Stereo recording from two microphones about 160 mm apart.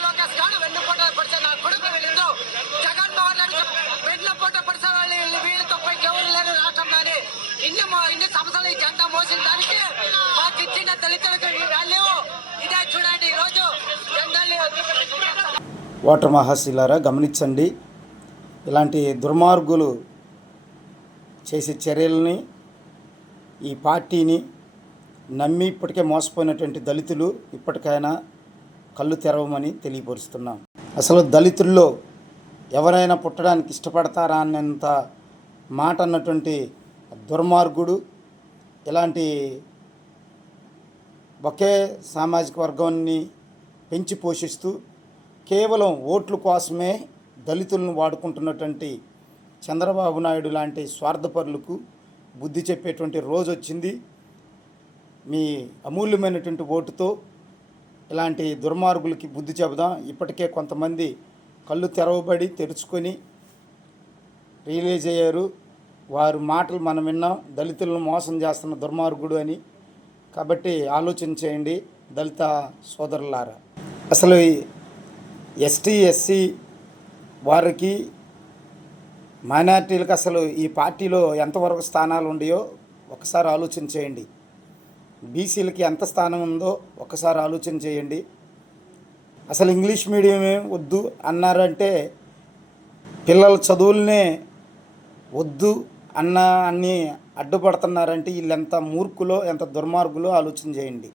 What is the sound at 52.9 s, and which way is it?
Speech, 5° right (ahead or behind).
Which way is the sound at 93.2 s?
5° left (ahead or behind).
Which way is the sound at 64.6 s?
Centre (ahead or behind).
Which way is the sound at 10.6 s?
60° right (ahead or behind).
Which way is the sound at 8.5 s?
60° right (ahead or behind).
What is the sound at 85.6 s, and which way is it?
Speech, 5° left (ahead or behind).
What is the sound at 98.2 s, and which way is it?
A man's voice, 55° left (ahead or behind).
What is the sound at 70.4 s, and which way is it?
Speech, 5° left (ahead or behind).